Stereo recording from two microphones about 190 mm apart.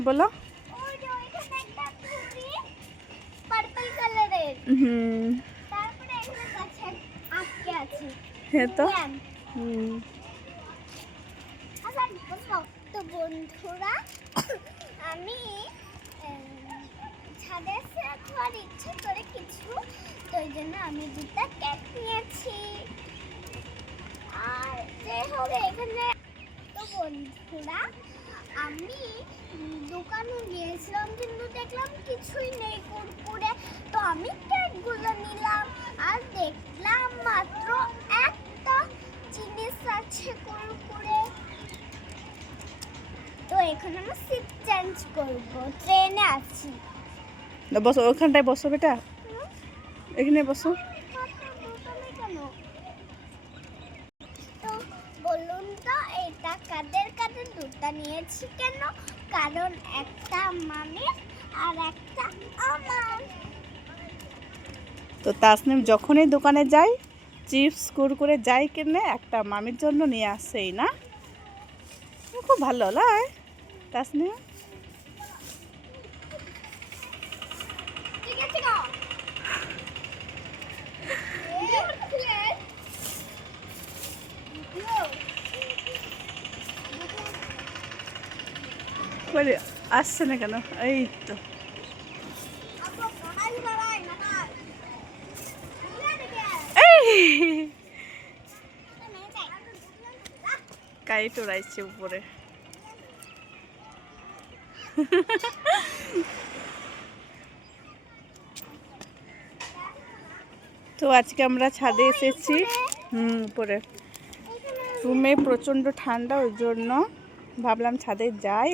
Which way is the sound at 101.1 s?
Centre (ahead or behind).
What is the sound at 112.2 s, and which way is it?
Speech, 15° left (ahead or behind).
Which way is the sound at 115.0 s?
5° right (ahead or behind).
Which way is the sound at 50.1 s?
Centre (ahead or behind).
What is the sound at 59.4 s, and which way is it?
Speech, 5° left (ahead or behind).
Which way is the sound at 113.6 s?
Centre (ahead or behind).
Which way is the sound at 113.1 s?
15° left (ahead or behind).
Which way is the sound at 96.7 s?
Centre (ahead or behind).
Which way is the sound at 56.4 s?
5° left (ahead or behind).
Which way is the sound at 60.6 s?
15° left (ahead or behind).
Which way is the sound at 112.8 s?
Centre (ahead or behind).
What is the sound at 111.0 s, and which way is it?
Speech, centre (ahead or behind).